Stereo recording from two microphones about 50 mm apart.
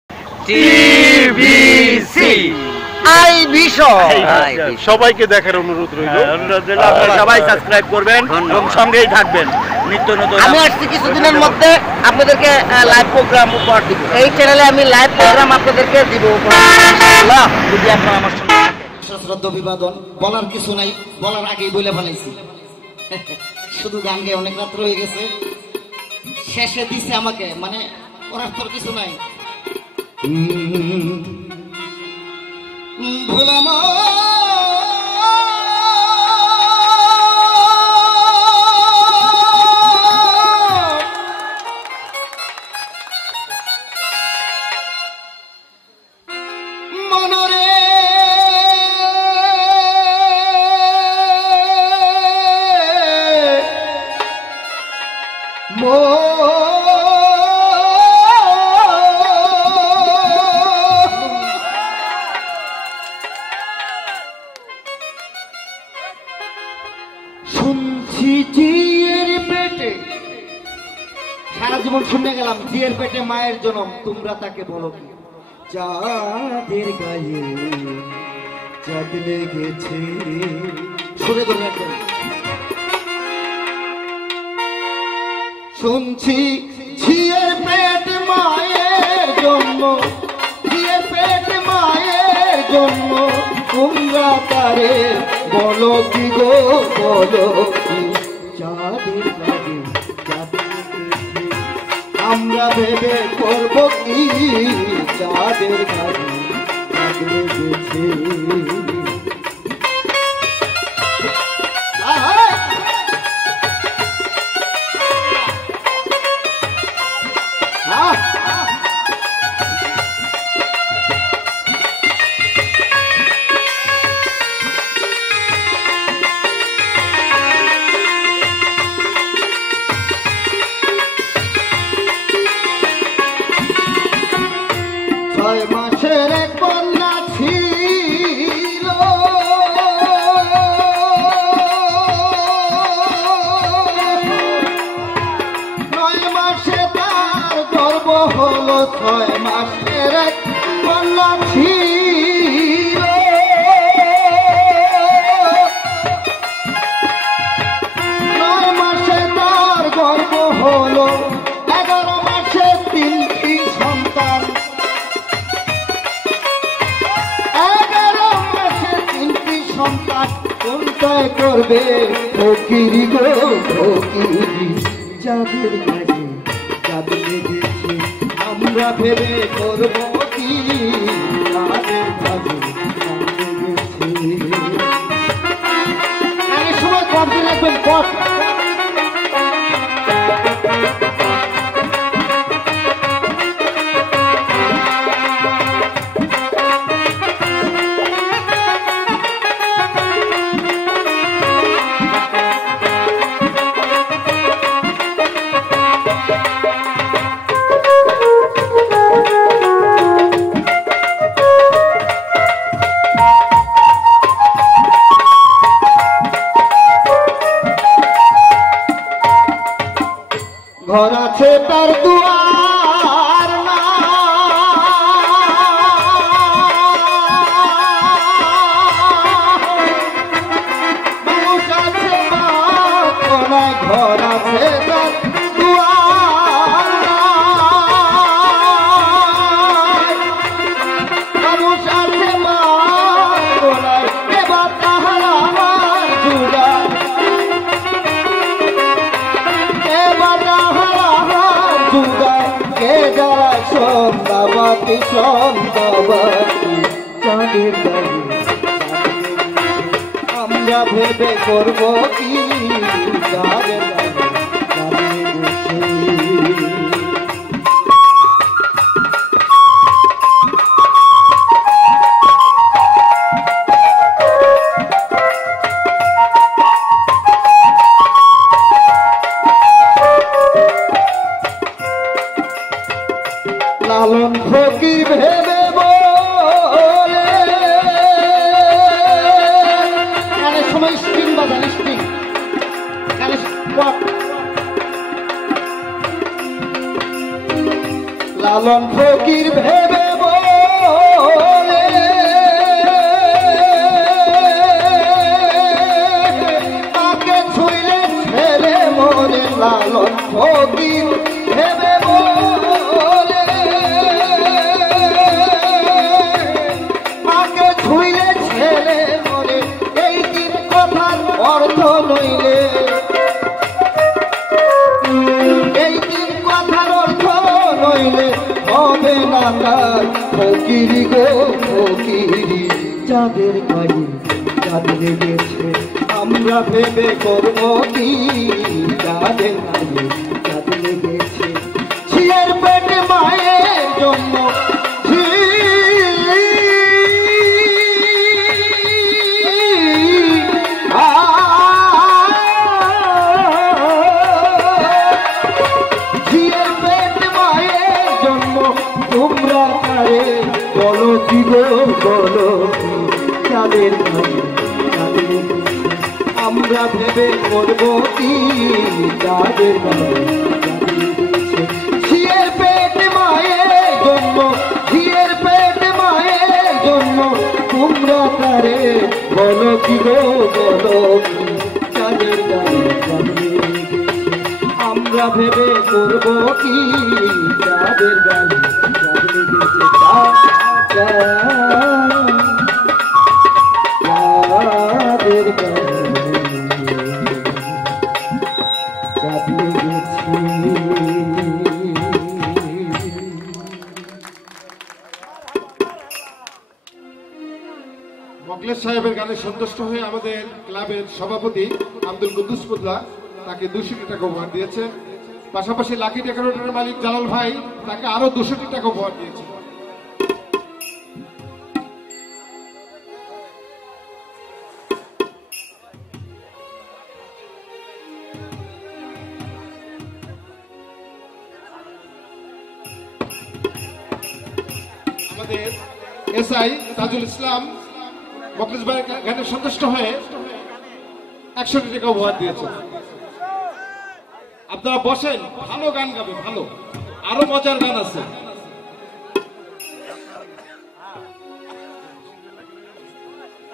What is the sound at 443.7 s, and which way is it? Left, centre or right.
Run, centre.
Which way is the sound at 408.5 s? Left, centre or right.
Left.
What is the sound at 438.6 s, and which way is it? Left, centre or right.
A man's voice, left.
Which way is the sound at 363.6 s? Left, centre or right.
Left.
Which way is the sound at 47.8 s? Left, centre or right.
Left.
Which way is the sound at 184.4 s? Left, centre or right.
Left.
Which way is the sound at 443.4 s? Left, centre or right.
Right.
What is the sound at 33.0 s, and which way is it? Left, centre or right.
Music, left.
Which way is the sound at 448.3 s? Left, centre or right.
Left.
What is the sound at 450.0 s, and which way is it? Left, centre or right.
Music, centre.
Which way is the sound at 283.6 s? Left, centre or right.
Left.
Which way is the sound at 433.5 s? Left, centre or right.
Left.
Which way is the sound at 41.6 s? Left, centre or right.
Left.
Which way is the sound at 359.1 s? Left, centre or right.
Left.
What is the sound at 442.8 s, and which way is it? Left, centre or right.
Chatter, left.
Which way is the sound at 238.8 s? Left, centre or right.
Left.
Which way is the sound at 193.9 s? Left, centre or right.
Left.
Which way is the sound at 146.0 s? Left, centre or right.
Left.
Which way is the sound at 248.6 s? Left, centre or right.
Left.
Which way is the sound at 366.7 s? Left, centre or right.
Left.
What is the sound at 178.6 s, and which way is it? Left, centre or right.
Music, left.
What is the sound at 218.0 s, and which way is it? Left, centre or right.
Music, left.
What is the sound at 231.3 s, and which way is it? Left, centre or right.
Music, left.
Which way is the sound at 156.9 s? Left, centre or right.
Left.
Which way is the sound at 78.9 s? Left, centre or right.
Left.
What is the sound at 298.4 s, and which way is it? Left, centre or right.
Music, left.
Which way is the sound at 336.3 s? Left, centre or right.
Left.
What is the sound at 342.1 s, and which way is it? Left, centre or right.
Music, left.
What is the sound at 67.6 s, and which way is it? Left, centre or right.
Music, centre.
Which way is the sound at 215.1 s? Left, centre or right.
Left.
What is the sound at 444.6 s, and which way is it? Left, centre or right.
A man's voice, left.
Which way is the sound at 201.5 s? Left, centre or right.
Left.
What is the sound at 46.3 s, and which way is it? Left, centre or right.
Music, left.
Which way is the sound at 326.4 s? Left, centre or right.
Left.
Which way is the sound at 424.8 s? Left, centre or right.
Left.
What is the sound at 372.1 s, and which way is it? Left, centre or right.
Music, left.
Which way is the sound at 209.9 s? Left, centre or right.
Left.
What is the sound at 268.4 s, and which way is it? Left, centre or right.
Music, left.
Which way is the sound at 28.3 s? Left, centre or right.
Left.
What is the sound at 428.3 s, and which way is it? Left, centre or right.
Music, left.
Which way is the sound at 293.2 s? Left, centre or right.
Left.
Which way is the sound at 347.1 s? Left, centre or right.
Left.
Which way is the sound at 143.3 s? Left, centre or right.
Left.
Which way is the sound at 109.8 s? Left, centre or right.
Left.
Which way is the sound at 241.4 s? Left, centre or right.
Left.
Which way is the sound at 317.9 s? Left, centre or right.
Left.